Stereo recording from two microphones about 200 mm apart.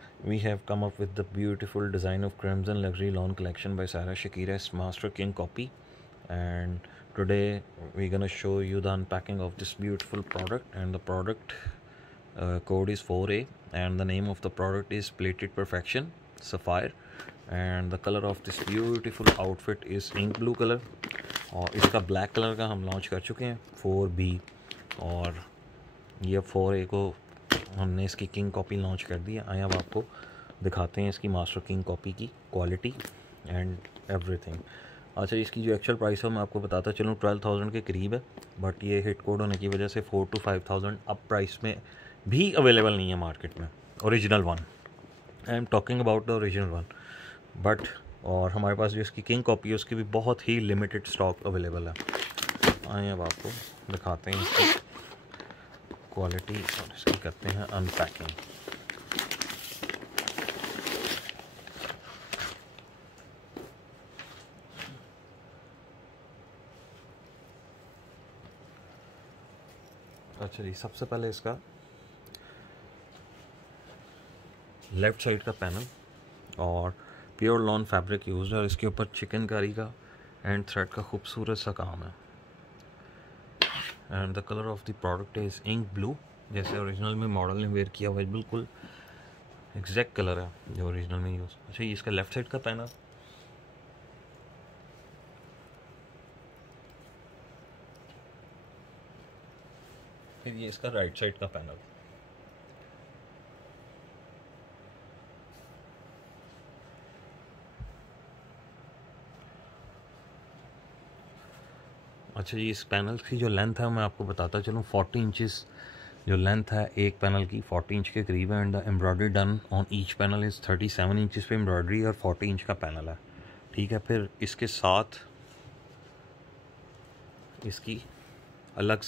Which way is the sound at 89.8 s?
5° right (ahead or behind).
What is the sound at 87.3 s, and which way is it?
Speech, 45° right (ahead or behind).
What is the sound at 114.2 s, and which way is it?
Speech, 20° left (ahead or behind).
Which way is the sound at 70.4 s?
10° right (ahead or behind).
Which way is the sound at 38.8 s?
10° right (ahead or behind).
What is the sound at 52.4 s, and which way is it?
Shuffling cards, 15° right (ahead or behind).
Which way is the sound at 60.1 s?
15° left (ahead or behind).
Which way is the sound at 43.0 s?
5° right (ahead or behind).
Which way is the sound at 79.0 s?
10° right (ahead or behind).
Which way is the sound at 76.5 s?
20° right (ahead or behind).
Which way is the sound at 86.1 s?
5° right (ahead or behind).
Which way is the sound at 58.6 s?
20° left (ahead or behind).